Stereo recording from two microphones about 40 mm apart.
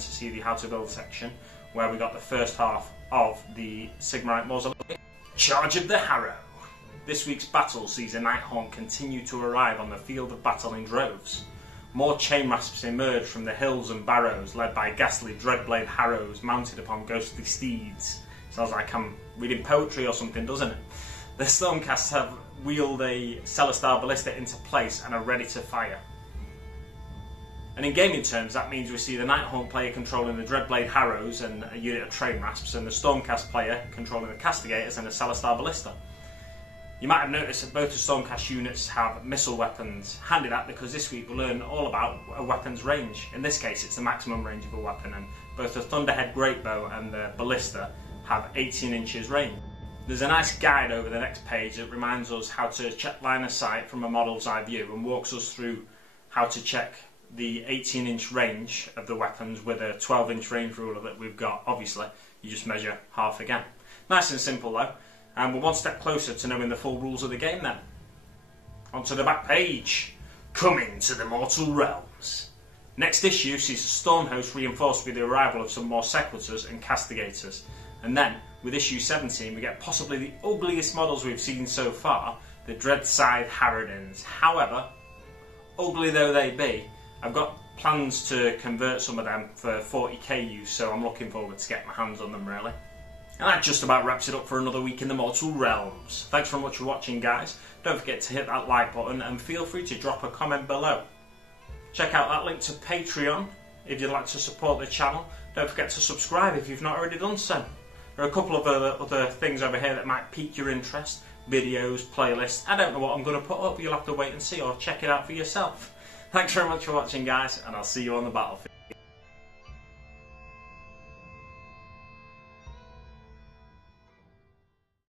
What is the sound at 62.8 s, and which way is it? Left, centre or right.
Speech, centre.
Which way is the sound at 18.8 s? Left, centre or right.
Left.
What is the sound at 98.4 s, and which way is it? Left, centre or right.
Speech, centre.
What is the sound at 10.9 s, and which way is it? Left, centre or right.
A woman's voice, left.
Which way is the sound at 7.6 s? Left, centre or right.
Left.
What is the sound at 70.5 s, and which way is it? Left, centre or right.
Speech, left.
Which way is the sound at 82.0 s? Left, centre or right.
Left.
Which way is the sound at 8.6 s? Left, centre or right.
Left.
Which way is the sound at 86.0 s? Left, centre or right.
Left.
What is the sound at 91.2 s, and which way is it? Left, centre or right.
Speech, left.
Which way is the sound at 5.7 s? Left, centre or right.
Left.